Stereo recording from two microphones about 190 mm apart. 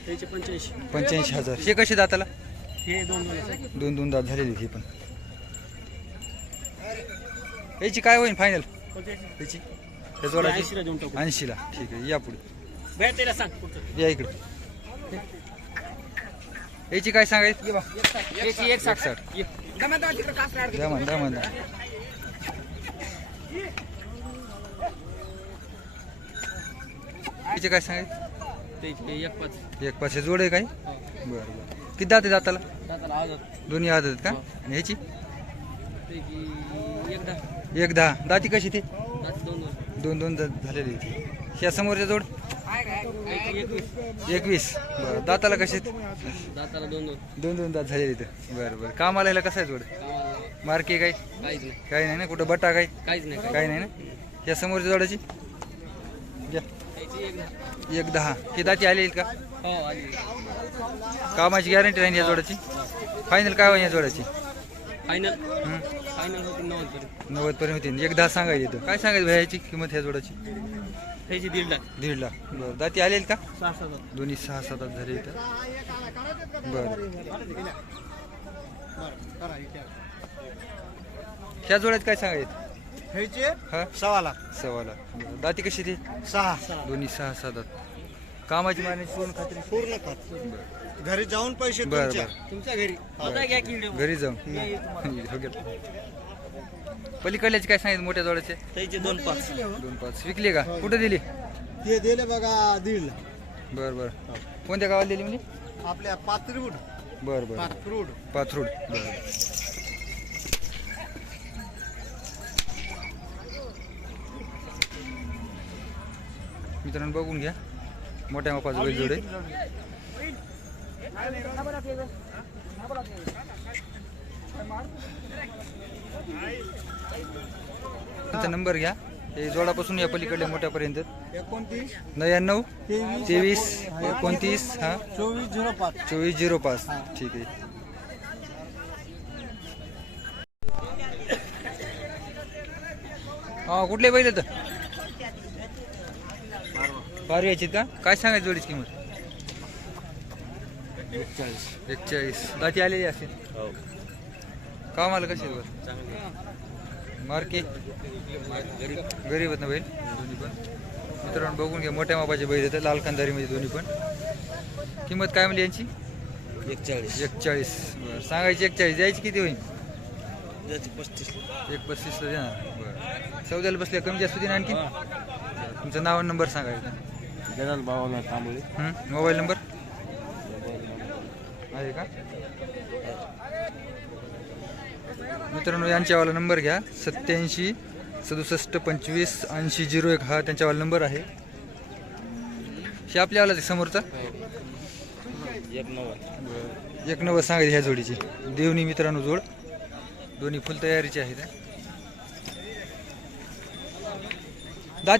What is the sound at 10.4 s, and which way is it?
Speech, 85° right.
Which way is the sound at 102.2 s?
55° left (ahead or behind).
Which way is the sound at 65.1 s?
70° right (ahead or behind).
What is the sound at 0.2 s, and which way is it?
Speech, 90° right.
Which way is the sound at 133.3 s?
10° right (ahead or behind).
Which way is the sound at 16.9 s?
5° right (ahead or behind).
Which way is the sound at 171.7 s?
10° left (ahead or behind).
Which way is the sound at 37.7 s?
10° right (ahead or behind).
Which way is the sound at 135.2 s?
30° right (ahead or behind).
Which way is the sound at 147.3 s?
30° right (ahead or behind).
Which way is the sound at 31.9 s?
15° right (ahead or behind).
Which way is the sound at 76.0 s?
45° left (ahead or behind).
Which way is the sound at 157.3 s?
10° right (ahead or behind).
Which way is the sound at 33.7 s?
15° right (ahead or behind).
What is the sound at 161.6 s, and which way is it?
Speech, 5° right (ahead or behind).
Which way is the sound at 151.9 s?
5° right (ahead or behind).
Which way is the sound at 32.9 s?
65° right (ahead or behind).